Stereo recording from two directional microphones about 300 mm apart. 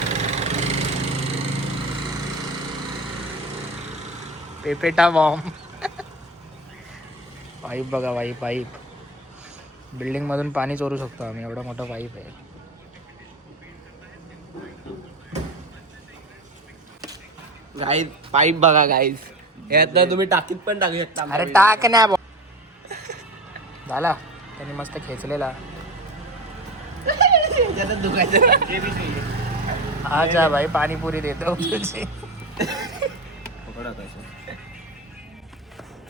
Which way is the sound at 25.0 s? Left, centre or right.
Centre.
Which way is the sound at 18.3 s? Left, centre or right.
Right.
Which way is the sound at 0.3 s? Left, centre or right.
Right.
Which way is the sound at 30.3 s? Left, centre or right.
Centre.